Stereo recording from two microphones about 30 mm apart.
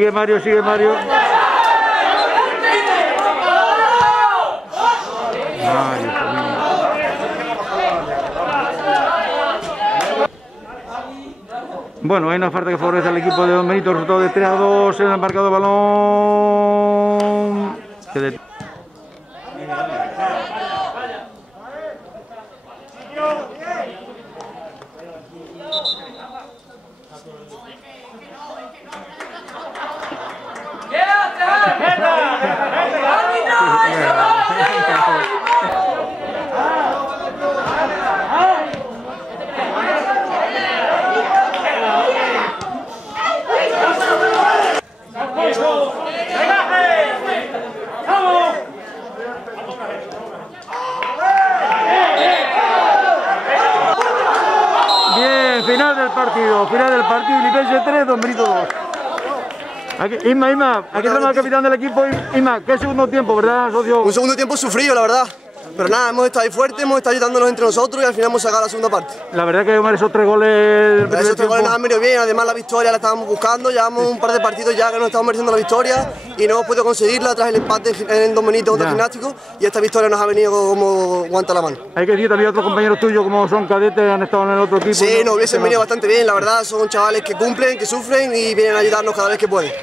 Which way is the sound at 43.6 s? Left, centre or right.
Centre.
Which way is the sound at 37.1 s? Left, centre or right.
Centre.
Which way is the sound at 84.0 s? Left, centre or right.
Right.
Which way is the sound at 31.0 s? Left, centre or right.
Centre.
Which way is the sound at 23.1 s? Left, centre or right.
Centre.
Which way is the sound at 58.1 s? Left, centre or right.
Right.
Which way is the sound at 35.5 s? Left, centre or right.
Right.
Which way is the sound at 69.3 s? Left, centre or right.
Centre.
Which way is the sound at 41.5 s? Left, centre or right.
Right.